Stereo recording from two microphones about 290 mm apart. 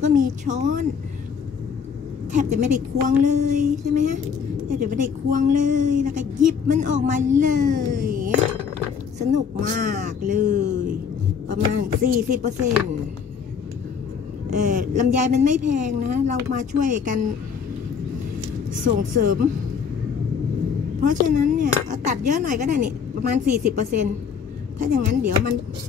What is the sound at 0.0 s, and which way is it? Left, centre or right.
A woman's voice, right.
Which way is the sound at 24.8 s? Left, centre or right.
Right.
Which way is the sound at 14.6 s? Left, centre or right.
Right.